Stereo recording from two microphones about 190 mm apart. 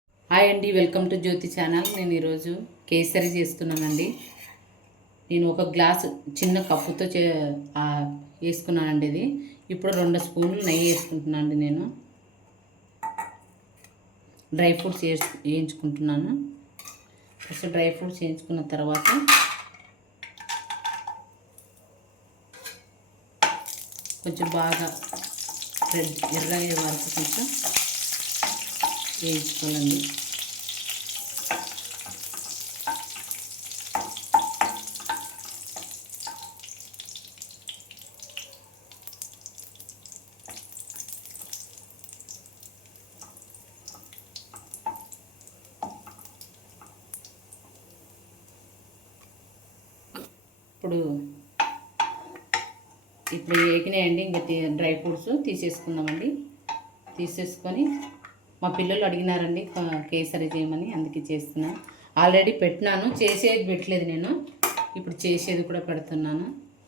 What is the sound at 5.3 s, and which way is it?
A woman's voice, 60° right (ahead or behind).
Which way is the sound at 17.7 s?
55° right (ahead or behind).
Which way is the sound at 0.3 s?
55° right (ahead or behind).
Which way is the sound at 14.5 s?
55° right (ahead or behind).